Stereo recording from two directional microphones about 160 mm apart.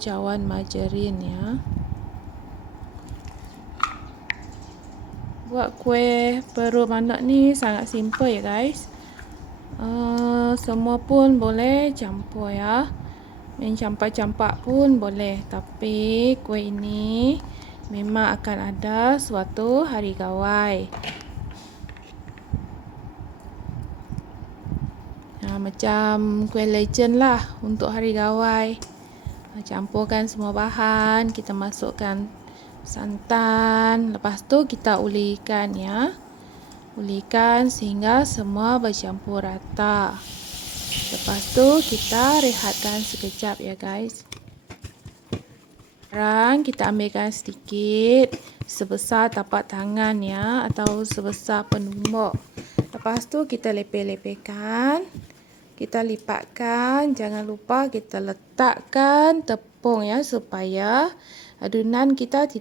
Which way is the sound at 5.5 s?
35° right (ahead or behind).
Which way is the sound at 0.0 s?
35° right (ahead or behind).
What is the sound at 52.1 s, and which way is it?
Speech, 20° right (ahead or behind).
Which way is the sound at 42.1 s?
30° right (ahead or behind).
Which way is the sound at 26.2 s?
25° right (ahead or behind).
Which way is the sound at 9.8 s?
35° right (ahead or behind).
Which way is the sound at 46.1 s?
35° right (ahead or behind).